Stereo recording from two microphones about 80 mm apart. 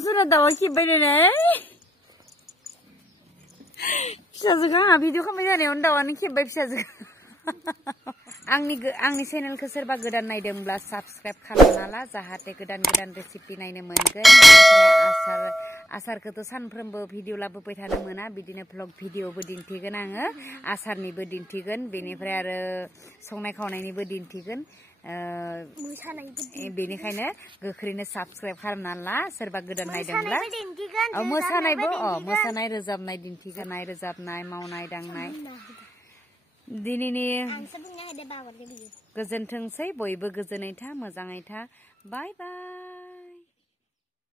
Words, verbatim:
Sudah kibai nih. Bisa juga video kami nih onda wani kibai bisa juga. Angni angni channel ke serba godan naidembla subscribe खालामनाला जाहाथे गोदान-गोदान recipe नायनो मोनगोन ओमफ्राय आसार आसारखौथ' सानफ्रोमबो video लाबोबाय थानो मोना बिदिनो भ्लग भिडिअबो दिन्थिगोन आङो आसारनिबो दिन्थिगोन बेनिफ्राय आरो संनाय खावनायनिबो दिन्थिगोन बेनिखायनो गोख्रैनो साबस्क्राइब खालामना ला सोरबा गोदान नायदोंब्ला औ मोसानायबो अ मोसानाय रोजाबनाय दिन्थिगोनाय रोजाबनाय मावनाय दांनाय दिनैनि गोजोनथोंसै बयबो गोजोनै था मोजाङै था बाय बाय।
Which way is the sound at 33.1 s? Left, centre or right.
Left.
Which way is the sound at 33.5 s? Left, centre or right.
Left.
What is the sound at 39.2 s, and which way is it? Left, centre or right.
Speech, left.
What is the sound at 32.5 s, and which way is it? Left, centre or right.
Speech, left.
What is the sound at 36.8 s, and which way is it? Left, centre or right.
Speech, left.